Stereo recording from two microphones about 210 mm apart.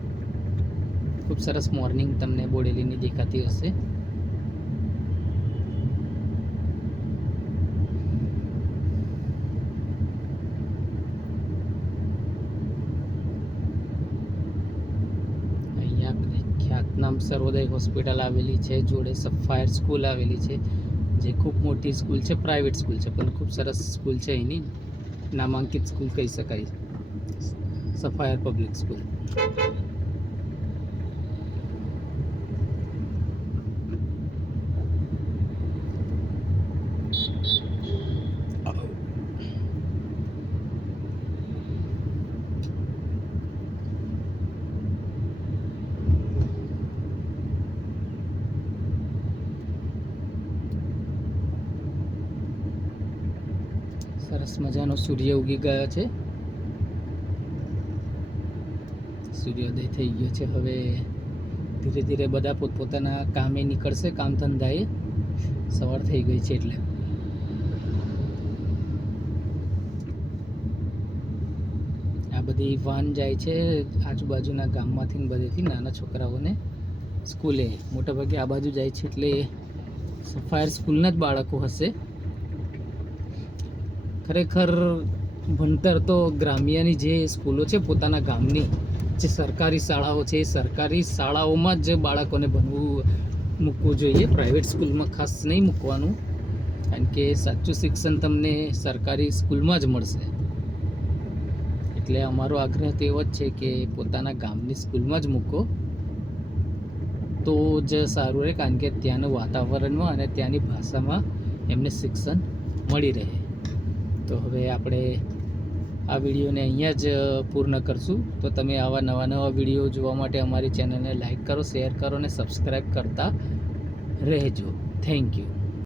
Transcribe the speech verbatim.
ખૂબ સરસ મોર્નિંગ તમને બોડેલીની દેખાતી હશે. ખ્યાતનામ સર્વોદય હોસ્પિટલ આવેલી છે, જોડે સફાયર સ્કૂલ આવેલી છે, જે ખૂબ મોટી સ્કૂલ છે, પ્રાઇવેટ સ્કૂલ છે પણ ખૂબ સરસ સ્કૂલ છે. એની નામાંકિત સ્કૂલ કહી શકાય, સફાયર પબ્લિક સ્કૂલ. સરસ મજાનો સૂર્ય ઉગી ગયો છે, સૂર્યોદય થઈ ગયો છે. હવે ધીરે ધીરે બધા પોતપોતાના કામે નીકળશે, કામ ધંધાએ. સવાર થઈ ગઈ છે એટલે આ બધી વાન જાય છે આજુબાજુના ગામમાંથી, બધેથી નાના છોકરાઓને સ્કૂલે. મોટાભાગે આ બાજુ જાય છે એટલે સફાયર સ્કૂલના જ બાળકો હશે. ખરેખર ભણતર તો ગ્રામ્યની જે સ્કૂલો છે, પોતાના ગામની જે સરકારી શાળાઓ છે, એ સરકારી શાળાઓમાં જ બાળકોને ભણવું મૂકવું જોઈએ. પ્રાઇવેટ સ્કૂલમાં ખાસ નહીં મૂકવાનું, કારણ કે સાચું શિક્ષણ તમને સરકારી સ્કૂલમાં જ મળશે. એટલે અમારો આગ્રહ તો એવો જ છે કે પોતાના ગામની સ્કૂલમાં જ મૂકો તો જ સારું રહે, કારણ કે ત્યાંનું વાતાવરણમાં અને ત્યાંની ભાષામાં એમને શિક્ષણ મળી રહે. તો હવે આપણે આ વિડીયોને અહીંયા જ પૂર્ણ કરશું. તો તમે આવા નવા નવા વિડીયો જોવા માટે અમારી ચેનલને લાઈક કરો, શેર કરો અને સબસ્ક્રાઈબ કરતા રહેજો. Thank you.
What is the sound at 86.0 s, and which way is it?
Speech, 10° left (ahead or behind).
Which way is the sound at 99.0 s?
25° right (ahead or behind).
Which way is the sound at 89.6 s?
10° left (ahead or behind).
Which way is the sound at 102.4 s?
20° right (ahead or behind).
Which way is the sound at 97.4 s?
15° left (ahead or behind).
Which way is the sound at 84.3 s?
10° left (ahead or behind).